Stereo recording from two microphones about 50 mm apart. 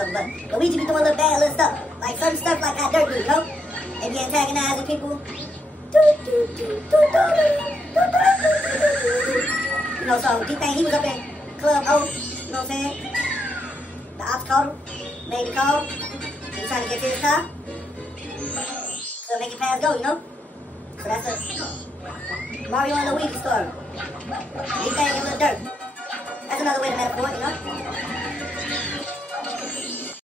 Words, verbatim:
But Luigi be doing little bad little stuff. Like some stuff like how Dirt do, you know? They be antagonizing people. You know, so D-Pain, he was up in Club O, you know what I'm saying? The ops called him, made the call. He was trying to get to his car. So make it pass go, you know? So that's a Mario and Luigi story. D-Pain and Lil Dirt. That's another way to metaphor, you know?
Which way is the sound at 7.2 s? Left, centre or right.
Centre.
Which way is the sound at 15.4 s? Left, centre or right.
Left.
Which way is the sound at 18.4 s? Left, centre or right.
Left.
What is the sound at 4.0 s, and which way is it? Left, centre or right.
A child's voice, centre.